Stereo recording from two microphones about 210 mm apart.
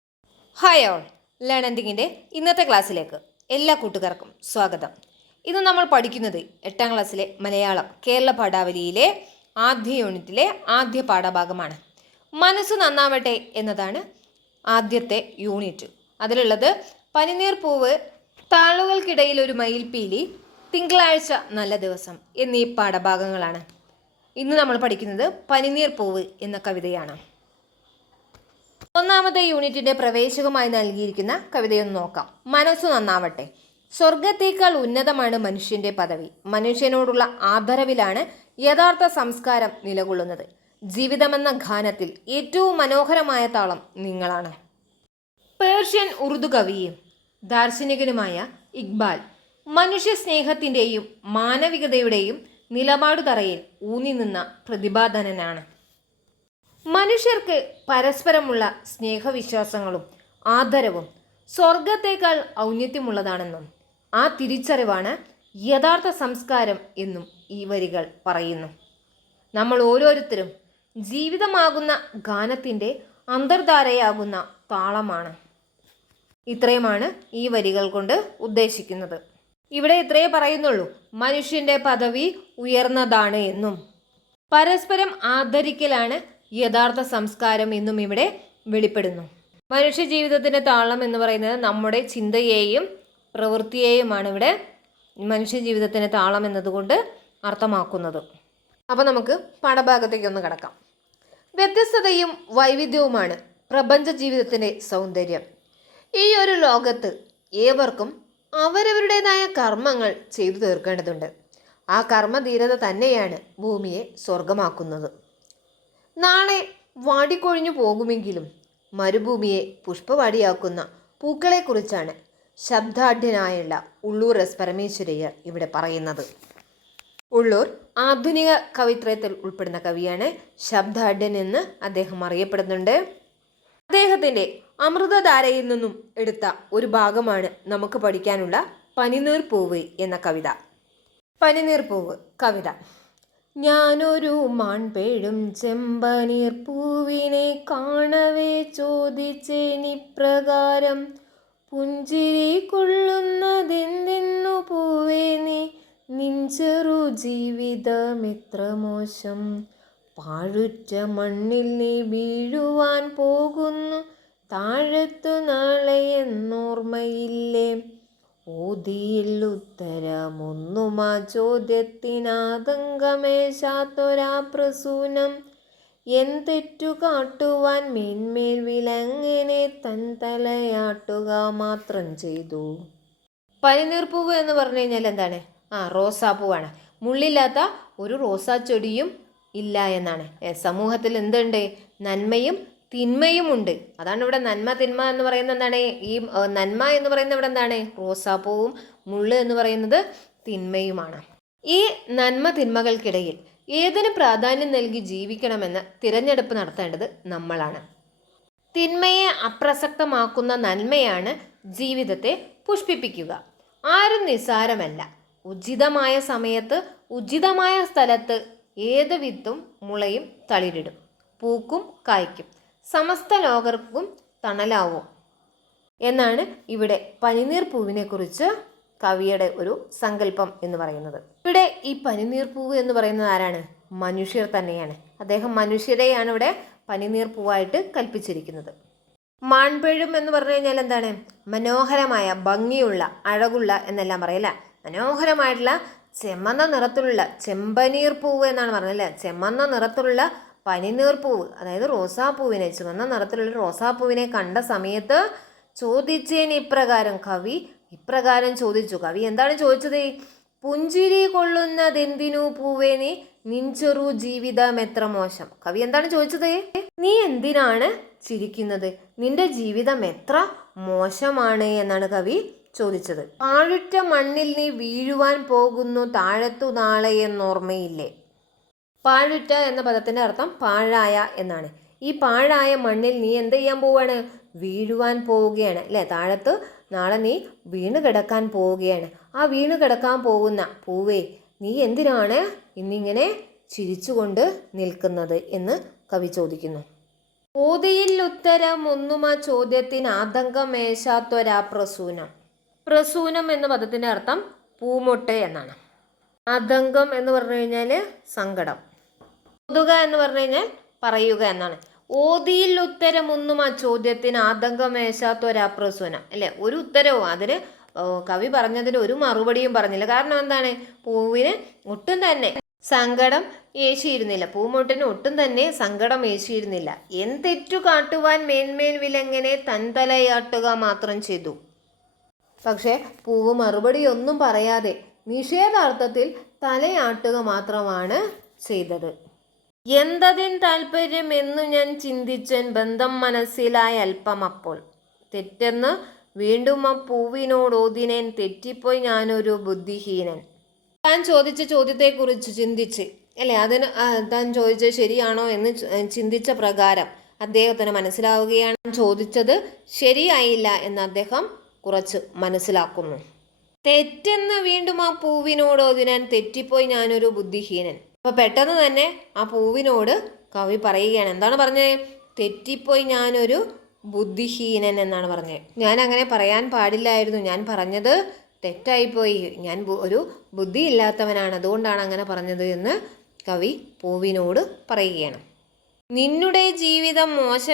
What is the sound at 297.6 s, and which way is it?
A woman's voice, 15° left (ahead or behind).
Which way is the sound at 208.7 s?
Centre (ahead or behind).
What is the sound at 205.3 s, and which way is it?
A woman's voice, centre (ahead or behind).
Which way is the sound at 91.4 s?
Centre (ahead or behind).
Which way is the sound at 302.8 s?
5° left (ahead or behind).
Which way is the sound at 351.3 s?
20° left (ahead or behind).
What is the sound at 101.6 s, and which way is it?
A woman's voice, 5° left (ahead or behind).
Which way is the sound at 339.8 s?
5° left (ahead or behind).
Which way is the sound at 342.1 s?
5° left (ahead or behind).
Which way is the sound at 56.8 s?
5° left (ahead or behind).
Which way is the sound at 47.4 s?
5° left (ahead or behind).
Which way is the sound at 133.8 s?
10° left (ahead or behind).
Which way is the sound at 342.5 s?
5° left (ahead or behind).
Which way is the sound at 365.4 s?
25° left (ahead or behind).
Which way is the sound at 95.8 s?
Centre (ahead or behind).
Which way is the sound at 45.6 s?
5° left (ahead or behind).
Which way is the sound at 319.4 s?
10° left (ahead or behind).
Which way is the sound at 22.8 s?
5° left (ahead or behind).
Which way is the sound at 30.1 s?
10° left (ahead or behind).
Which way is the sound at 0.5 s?
5° left (ahead or behind).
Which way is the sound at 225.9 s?
5° left (ahead or behind).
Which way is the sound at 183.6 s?
5° left (ahead or behind).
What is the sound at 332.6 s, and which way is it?
A woman's voice, 20° left (ahead or behind).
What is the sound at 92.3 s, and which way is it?
A woman's voice, 25° right (ahead or behind).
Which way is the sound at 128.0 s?
10° left (ahead or behind).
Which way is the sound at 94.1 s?
Centre (ahead or behind).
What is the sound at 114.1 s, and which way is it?
A woman's voice, 5° left (ahead or behind).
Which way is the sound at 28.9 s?
10° left (ahead or behind).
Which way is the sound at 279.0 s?
15° left (ahead or behind).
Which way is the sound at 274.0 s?
10° left (ahead or behind).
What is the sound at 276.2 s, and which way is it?
Speech, 10° left (ahead or behind).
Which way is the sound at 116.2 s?
10° left (ahead or behind).